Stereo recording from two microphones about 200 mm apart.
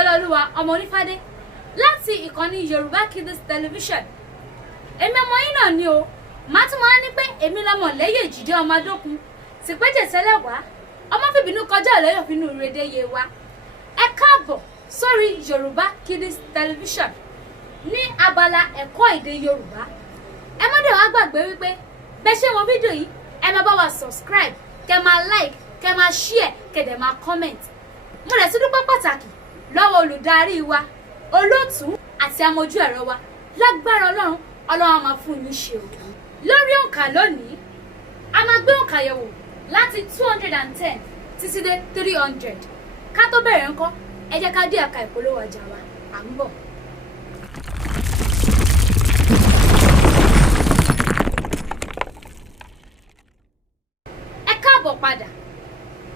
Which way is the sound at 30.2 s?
15° right (ahead or behind).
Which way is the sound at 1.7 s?
20° right (ahead or behind).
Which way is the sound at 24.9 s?
20° right (ahead or behind).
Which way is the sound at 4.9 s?
20° right (ahead or behind).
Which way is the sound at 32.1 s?
20° right (ahead or behind).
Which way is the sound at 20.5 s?
20° right (ahead or behind).